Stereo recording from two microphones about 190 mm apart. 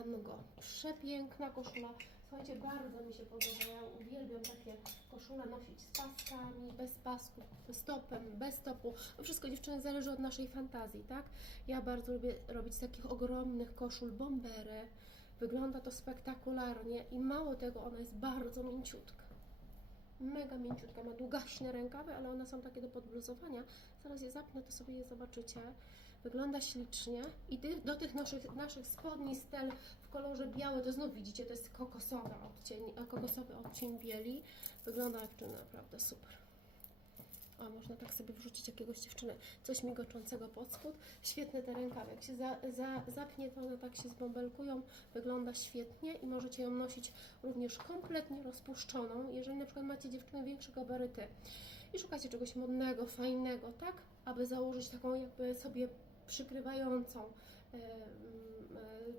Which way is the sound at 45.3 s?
20° right (ahead or behind).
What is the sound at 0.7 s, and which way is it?
Speech, 25° right (ahead or behind).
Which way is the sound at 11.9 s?
20° right (ahead or behind).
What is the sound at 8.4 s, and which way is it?
Speech, 25° right (ahead or behind).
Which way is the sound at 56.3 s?
20° right (ahead or behind).